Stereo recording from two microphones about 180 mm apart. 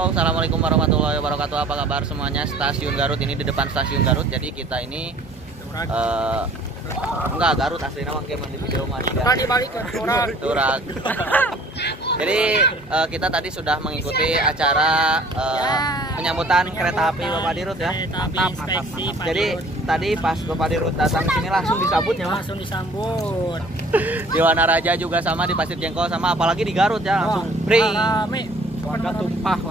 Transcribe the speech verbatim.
Assalamualaikum warahmatullahi wabarakatuh. Apa kabar semuanya? Stasiun Garut ini, di depan Stasiun Garut. Jadi kita ini uh, enggak Garut asli nama game di video mas. Turak. Jadi uh, kita tadi sudah mengikuti acara uh, ya, penyambutan kereta api Bapak Dirut ya. Mantap, mantap, mantap. Jadi tadi pas Bapak Dirut datang sini langsung disambut ya, Mas? Langsung disambut. Di Wanaraja juga sama, di Pasir Jengkol sama, apalagi di Garut ya langsung. Free. Warga tumpah.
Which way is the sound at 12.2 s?
5° right (ahead or behind).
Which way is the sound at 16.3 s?
5° right (ahead or behind).